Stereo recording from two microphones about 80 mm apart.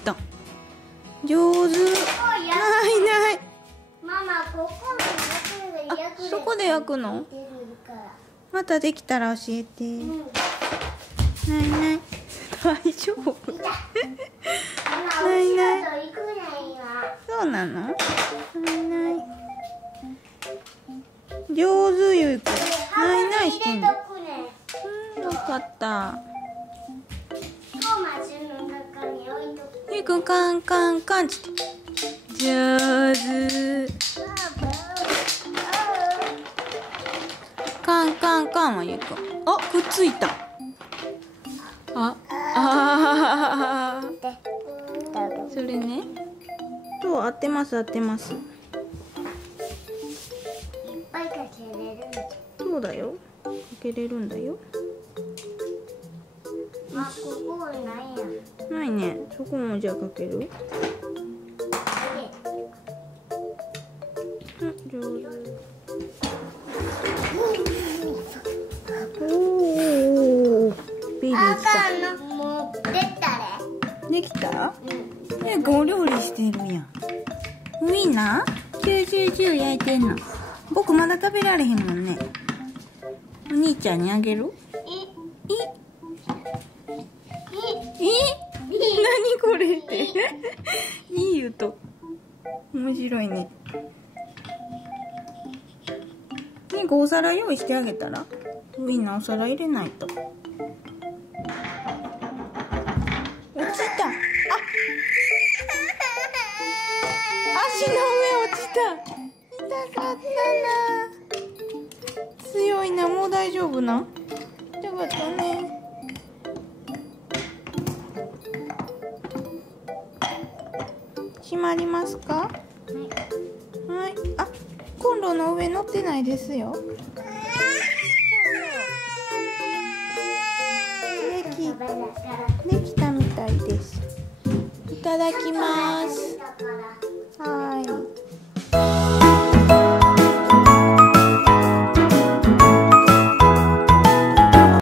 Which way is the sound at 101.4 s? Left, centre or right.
Centre.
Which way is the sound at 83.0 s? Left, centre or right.
Centre.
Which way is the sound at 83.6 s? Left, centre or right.
Left.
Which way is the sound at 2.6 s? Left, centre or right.
Centre.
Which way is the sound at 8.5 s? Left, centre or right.
Centre.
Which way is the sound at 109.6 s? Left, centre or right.
Centre.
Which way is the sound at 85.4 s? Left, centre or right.
Left.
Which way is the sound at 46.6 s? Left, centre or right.
Centre.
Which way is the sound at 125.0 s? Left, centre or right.
Centre.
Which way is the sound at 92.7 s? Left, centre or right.
Left.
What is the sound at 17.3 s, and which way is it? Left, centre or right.
Speech, centre.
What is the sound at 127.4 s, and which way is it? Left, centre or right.
Crying, centre.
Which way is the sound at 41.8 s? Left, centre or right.
Centre.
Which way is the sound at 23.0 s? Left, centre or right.
Centre.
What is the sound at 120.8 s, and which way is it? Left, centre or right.
Music, centre.